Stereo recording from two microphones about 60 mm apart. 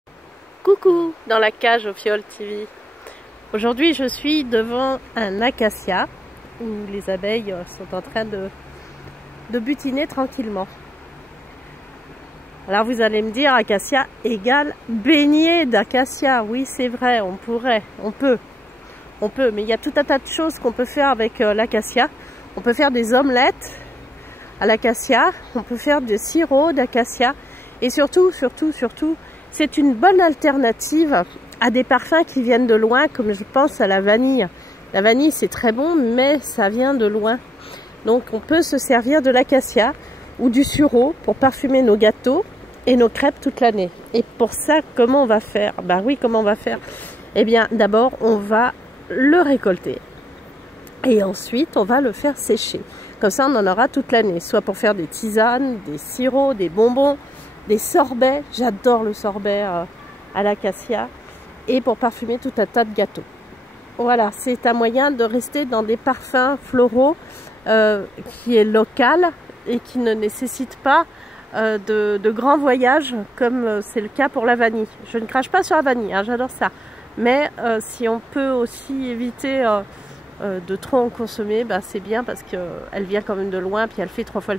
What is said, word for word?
Coucou dans la cage au Fiole T V. Aujourd'hui je suis devant un acacia où les abeilles sont en train de, de butiner tranquillement. Alors vous allez me dire, acacia égale beignet d'acacia. Oui, c'est vrai, on pourrait, on peut. On peut, mais il y a tout un tas de choses qu'on peut faire avec euh, l'acacia. On peut faire des omelettes à l'acacia, on peut faire des sirops d'acacia. Et surtout, surtout, surtout, c'est une bonne alternative à des parfums qui viennent de loin, comme je pense à la vanille. La vanille, c'est très bon, mais ça vient de loin. Donc on peut se servir de l'acacia ou du sureau pour parfumer nos gâteaux et nos crêpes toute l'année. Et pour ça, comment on va faire? Ben oui, comment on va faire? Eh bien, d'abord, on va le récolter. Et ensuite, on va le faire sécher. Comme ça, on en aura toute l'année. Soit pour faire des tisanes, des sirops, des bonbons, des sorbets. J'adore le sorbet euh, à l'acacia. Et pour parfumer tout un tas de gâteaux. Voilà, c'est un moyen de rester dans des parfums floraux euh, qui est local et qui ne nécessite pas euh, de, de grands voyages comme c'est le cas pour la vanille. Je ne crache pas sur la vanille, hein, j'adore ça. Mais euh, si on peut aussi éviter euh, euh, de trop en consommer, bah, c'est bien parce qu'elle vient quand même de loin puis elle fait trois fois le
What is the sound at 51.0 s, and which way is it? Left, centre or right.
Speech, left.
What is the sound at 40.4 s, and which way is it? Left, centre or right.
Speech, left.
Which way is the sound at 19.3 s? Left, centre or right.
Left.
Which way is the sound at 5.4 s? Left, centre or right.
Left.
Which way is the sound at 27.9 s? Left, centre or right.
Left.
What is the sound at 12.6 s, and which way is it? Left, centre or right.
Speech, left.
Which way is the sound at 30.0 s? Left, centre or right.
Left.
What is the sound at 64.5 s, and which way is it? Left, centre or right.
Speech, left.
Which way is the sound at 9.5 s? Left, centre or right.
Left.